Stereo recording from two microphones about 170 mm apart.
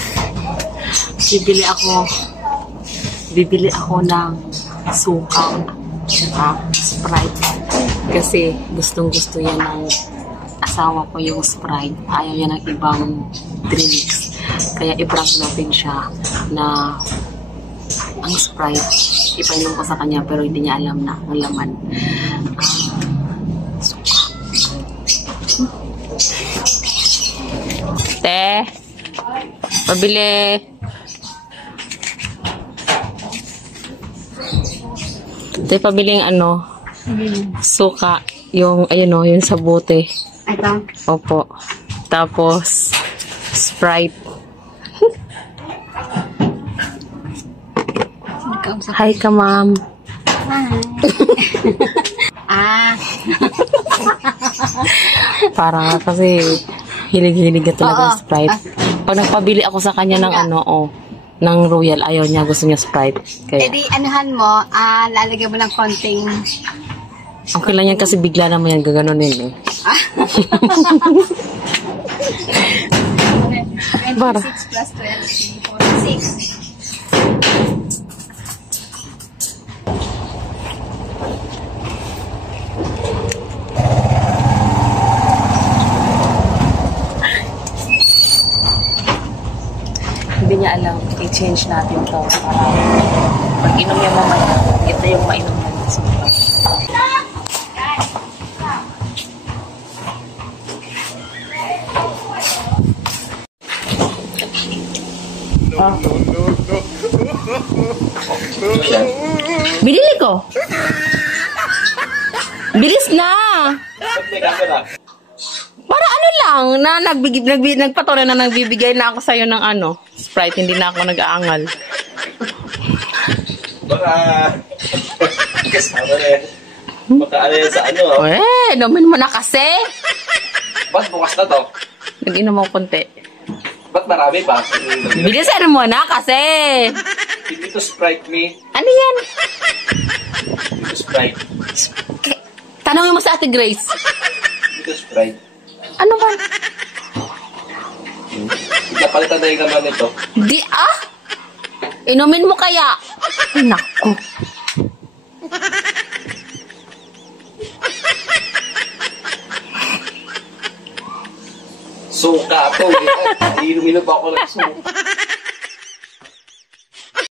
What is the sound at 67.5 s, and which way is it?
Speech, 25° right (ahead or behind).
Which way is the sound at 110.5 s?
Centre (ahead or behind).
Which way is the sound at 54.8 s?
15° right (ahead or behind).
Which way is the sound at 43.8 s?
15° right (ahead or behind).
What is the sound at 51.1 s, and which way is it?
Speech, 20° right (ahead or behind).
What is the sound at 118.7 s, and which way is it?
A woman's voice, 20° right (ahead or behind).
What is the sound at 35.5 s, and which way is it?
Speech, 25° right (ahead or behind).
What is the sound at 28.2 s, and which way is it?
Speech, centre (ahead or behind).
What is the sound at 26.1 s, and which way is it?
Speech, centre (ahead or behind).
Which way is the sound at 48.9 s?
15° right (ahead or behind).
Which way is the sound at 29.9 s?
10° right (ahead or behind).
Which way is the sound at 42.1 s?
5° right (ahead or behind).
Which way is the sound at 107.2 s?
Centre (ahead or behind).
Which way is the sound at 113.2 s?
35° right (ahead or behind).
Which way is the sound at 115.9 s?
35° right (ahead or behind).